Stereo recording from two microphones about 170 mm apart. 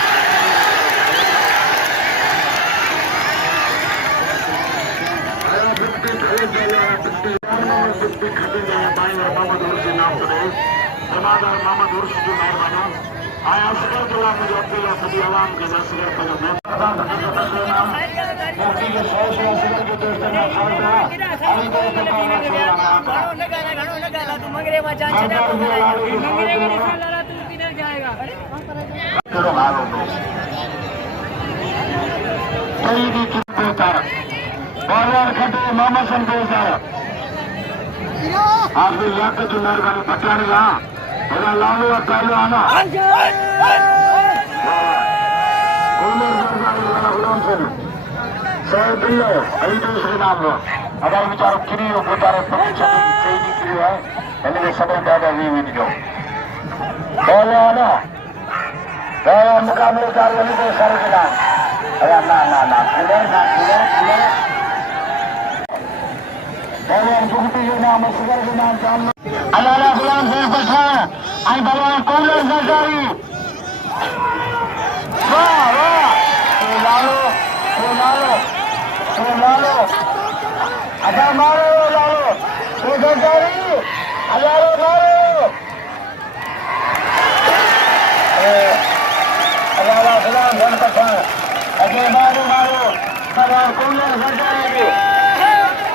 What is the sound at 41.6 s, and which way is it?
Speech, 10° left (ahead or behind).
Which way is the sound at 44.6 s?
15° left (ahead or behind).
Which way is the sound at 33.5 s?
40° left (ahead or behind).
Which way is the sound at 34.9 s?
40° left (ahead or behind).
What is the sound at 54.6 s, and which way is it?
A man's voice, centre (ahead or behind).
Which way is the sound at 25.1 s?
50° right (ahead or behind).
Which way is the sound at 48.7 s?
20° left (ahead or behind).